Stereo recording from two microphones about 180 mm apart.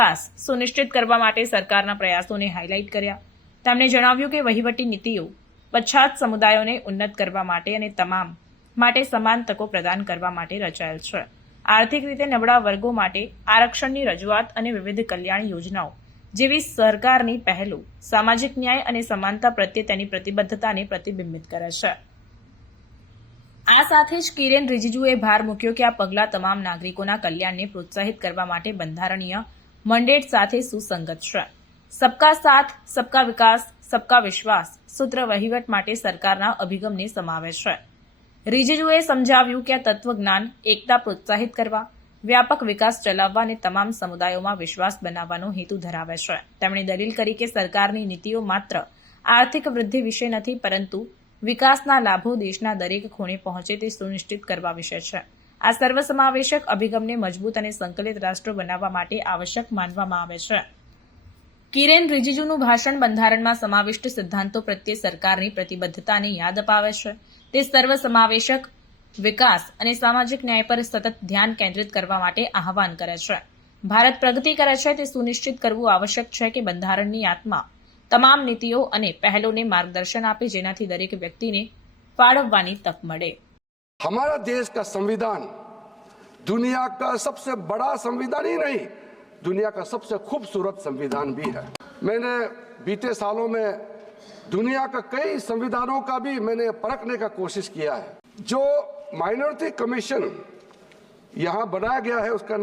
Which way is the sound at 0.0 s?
10° left (ahead or behind).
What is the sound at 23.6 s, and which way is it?
A woman's voice, 40° left (ahead or behind).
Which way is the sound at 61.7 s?
35° left (ahead or behind).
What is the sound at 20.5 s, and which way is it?
Speech, 15° left (ahead or behind).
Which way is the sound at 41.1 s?
15° left (ahead or behind).